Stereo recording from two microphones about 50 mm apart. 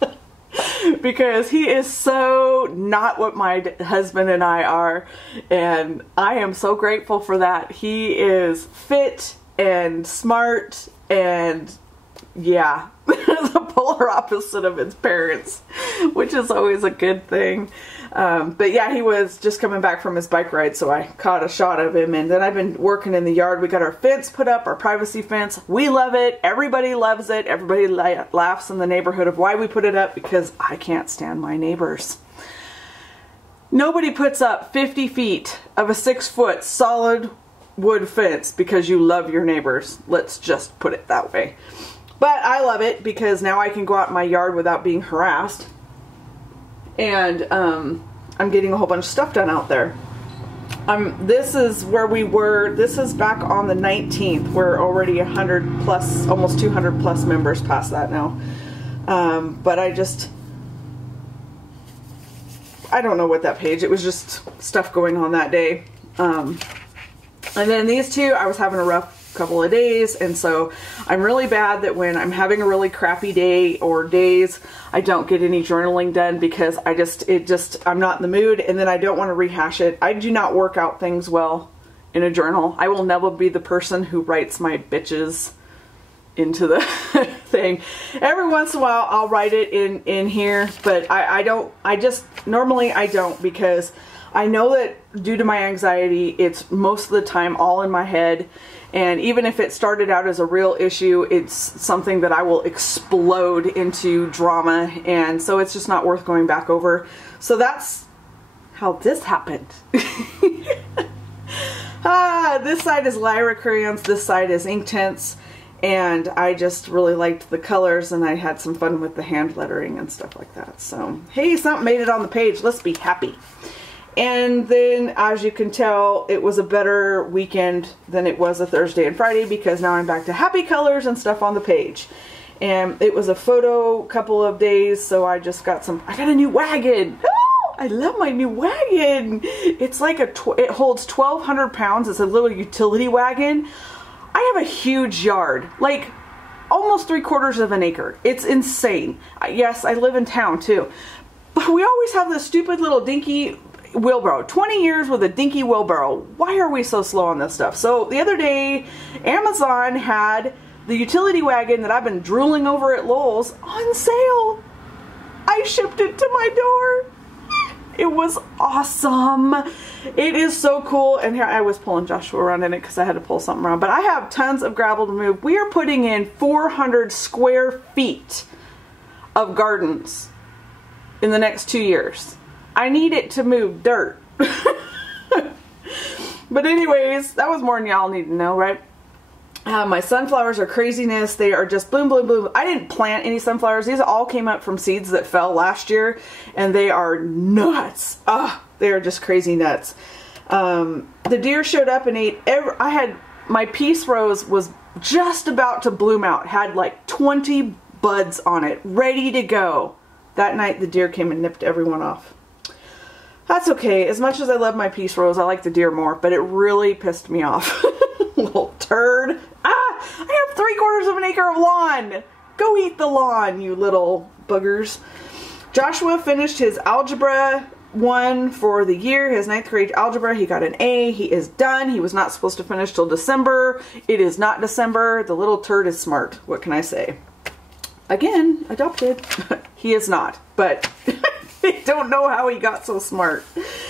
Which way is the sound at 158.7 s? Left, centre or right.
Centre.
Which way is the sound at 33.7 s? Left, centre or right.
Centre.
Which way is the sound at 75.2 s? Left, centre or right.
Centre.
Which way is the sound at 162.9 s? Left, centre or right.
Centre.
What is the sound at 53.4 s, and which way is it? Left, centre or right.
Speech, centre.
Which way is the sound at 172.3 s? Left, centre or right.
Centre.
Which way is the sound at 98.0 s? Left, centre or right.
Centre.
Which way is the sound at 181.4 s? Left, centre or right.
Centre.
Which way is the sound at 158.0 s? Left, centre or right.
Centre.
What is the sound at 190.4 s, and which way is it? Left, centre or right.
Speech, centre.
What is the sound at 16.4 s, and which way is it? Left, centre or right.
Speech, right.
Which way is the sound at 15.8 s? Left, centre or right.
Centre.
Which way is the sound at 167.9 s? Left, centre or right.
Centre.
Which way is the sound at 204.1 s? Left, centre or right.
Centre.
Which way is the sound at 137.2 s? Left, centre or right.
Centre.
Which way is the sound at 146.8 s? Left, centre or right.
Centre.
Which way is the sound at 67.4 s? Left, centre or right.
Centre.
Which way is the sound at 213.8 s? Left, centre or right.
Centre.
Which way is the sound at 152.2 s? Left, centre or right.
Right.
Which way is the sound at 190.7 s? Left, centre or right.
Centre.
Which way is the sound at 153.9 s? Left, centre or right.
Centre.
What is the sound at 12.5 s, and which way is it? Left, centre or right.
Speech, centre.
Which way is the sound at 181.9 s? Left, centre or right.
Centre.